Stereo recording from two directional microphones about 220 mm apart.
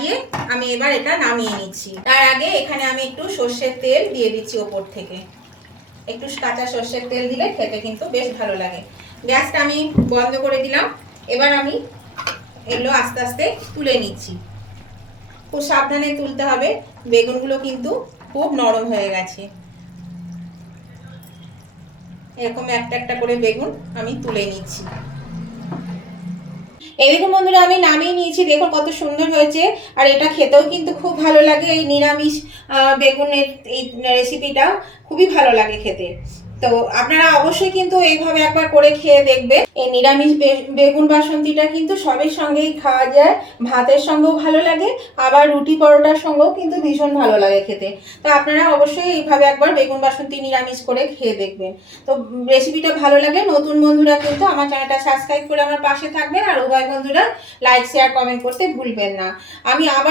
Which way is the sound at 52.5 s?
25° right (ahead or behind).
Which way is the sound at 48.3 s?
25° right (ahead or behind).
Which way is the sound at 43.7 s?
25° right (ahead or behind).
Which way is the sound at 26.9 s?
25° right (ahead or behind).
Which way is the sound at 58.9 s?
25° right (ahead or behind).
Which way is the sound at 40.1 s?
25° right (ahead or behind).